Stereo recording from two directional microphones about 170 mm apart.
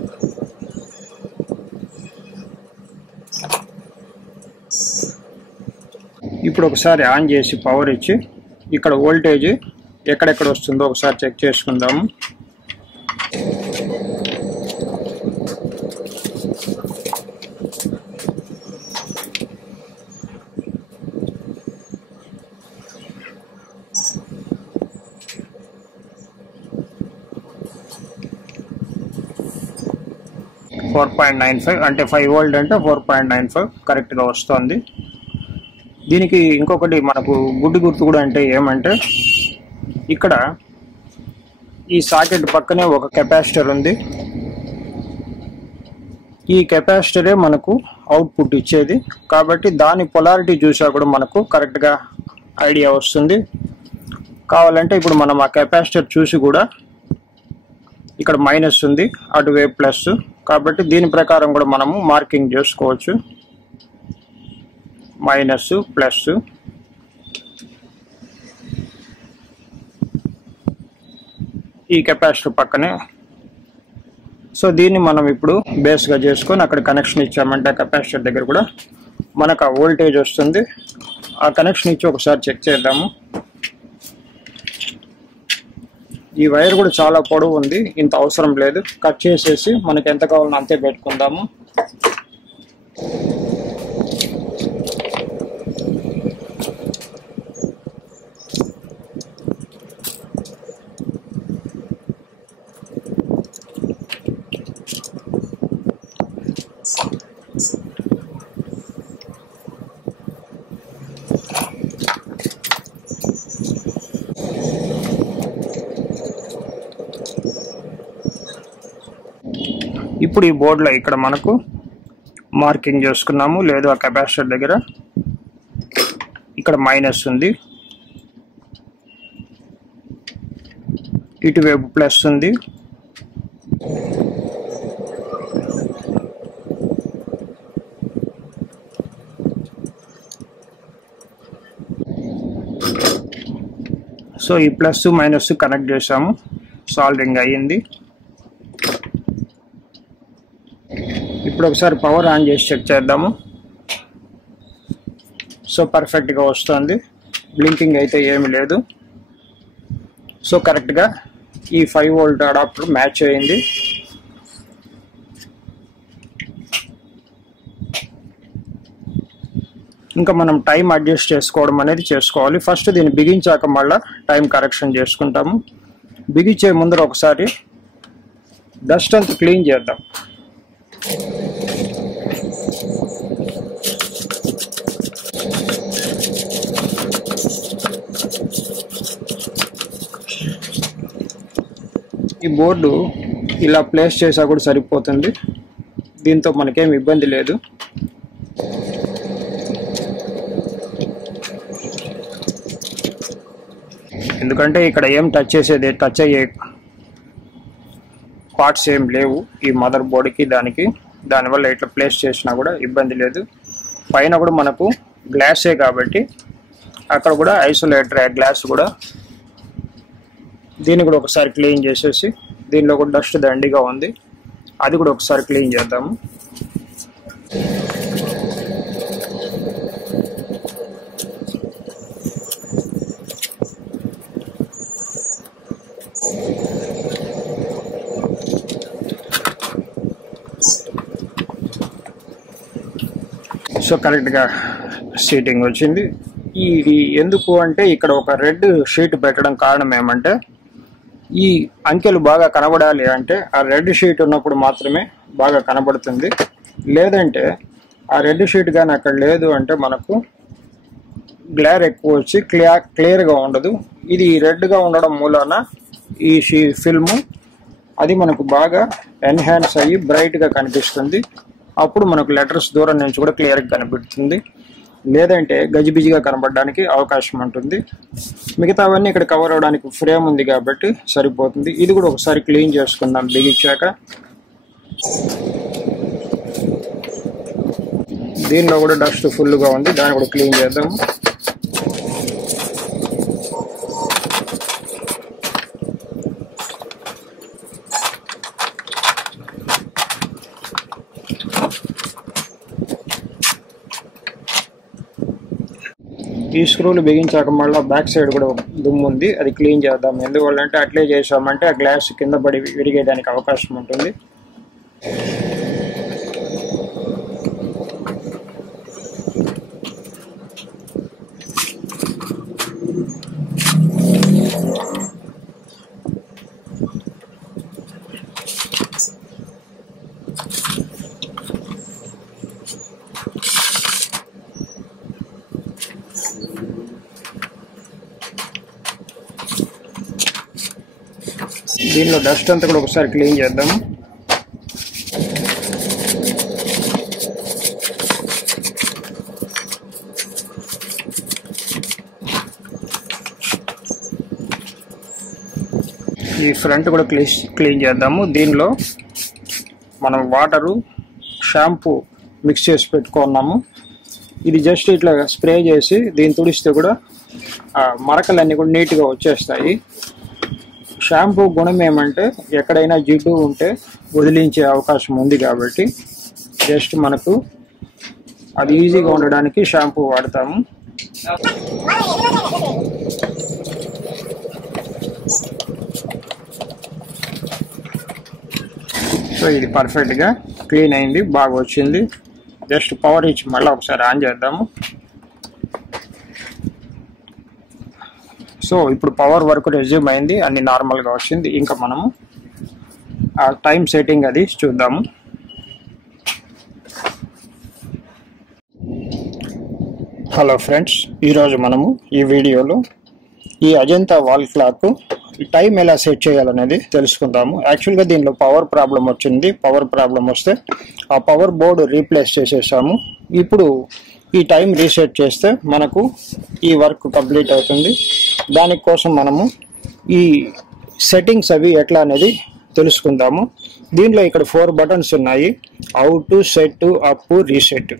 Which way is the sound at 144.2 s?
10° left (ahead or behind).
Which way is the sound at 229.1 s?
Centre (ahead or behind).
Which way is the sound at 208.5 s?
15° left (ahead or behind).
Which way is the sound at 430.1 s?
50° right (ahead or behind).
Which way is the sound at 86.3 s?
15° left (ahead or behind).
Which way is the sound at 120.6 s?
15° left (ahead or behind).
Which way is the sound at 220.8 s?
35° left (ahead or behind).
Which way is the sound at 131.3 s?
15° left (ahead or behind).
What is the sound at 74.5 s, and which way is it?
Speech, 15° left (ahead or behind).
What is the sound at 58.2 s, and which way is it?
Speech, 10° left (ahead or behind).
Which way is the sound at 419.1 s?
40° right (ahead or behind).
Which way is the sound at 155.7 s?
25° left (ahead or behind).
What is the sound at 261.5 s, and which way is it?
Speech, 15° left (ahead or behind).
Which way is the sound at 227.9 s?
Centre (ahead or behind).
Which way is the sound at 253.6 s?
20° left (ahead or behind).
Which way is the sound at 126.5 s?
10° left (ahead or behind).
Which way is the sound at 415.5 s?
45° right (ahead or behind).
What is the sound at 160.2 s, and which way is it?
Speech, 25° left (ahead or behind).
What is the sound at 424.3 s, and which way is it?
Speech, 45° right (ahead or behind).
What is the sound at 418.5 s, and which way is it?
Speech, 25° right (ahead or behind).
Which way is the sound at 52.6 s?
35° left (ahead or behind).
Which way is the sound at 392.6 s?
10° left (ahead or behind).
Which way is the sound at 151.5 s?
10° left (ahead or behind).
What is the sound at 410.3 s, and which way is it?
Speech, 40° right (ahead or behind).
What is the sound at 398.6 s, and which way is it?
Speech, 20° left (ahead or behind).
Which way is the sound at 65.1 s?
10° left (ahead or behind).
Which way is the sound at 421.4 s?
30° right (ahead or behind).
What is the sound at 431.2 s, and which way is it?
Speech, 35° right (ahead or behind).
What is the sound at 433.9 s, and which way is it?
Speech, 45° right (ahead or behind).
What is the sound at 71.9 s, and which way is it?
Speech, 10° left (ahead or behind).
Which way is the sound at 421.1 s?
40° right (ahead or behind).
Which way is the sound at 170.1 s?
15° left (ahead or behind).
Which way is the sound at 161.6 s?
20° left (ahead or behind).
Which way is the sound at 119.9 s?
10° left (ahead or behind).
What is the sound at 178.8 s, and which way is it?
Speech, 10° left (ahead or behind).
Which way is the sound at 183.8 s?
Centre (ahead or behind).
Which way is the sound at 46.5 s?
25° left (ahead or behind).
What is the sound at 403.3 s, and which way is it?
Speech, 15° left (ahead or behind).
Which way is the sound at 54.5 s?
15° left (ahead or behind).